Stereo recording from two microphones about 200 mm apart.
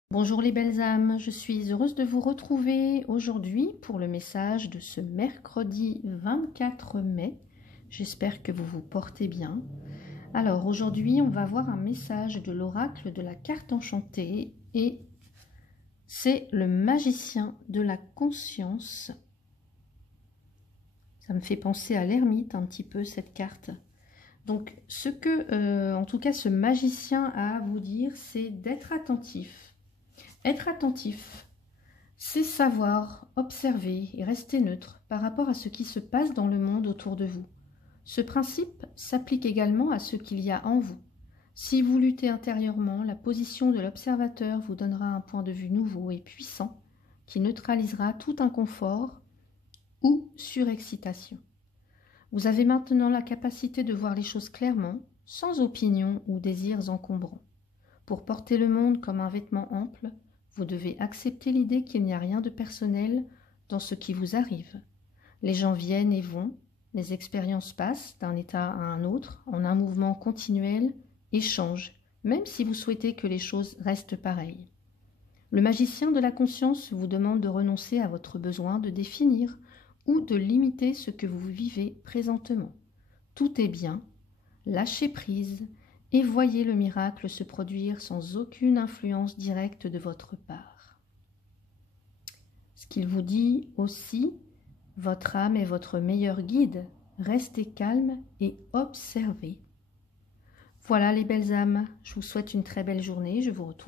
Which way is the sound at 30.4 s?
45° left (ahead or behind).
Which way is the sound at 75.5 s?
45° left (ahead or behind).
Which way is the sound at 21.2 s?
40° left (ahead or behind).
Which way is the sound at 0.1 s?
45° left (ahead or behind).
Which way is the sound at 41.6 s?
45° left (ahead or behind).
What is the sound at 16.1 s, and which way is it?
A woman's voice, 45° left (ahead or behind).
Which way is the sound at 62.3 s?
45° left (ahead or behind).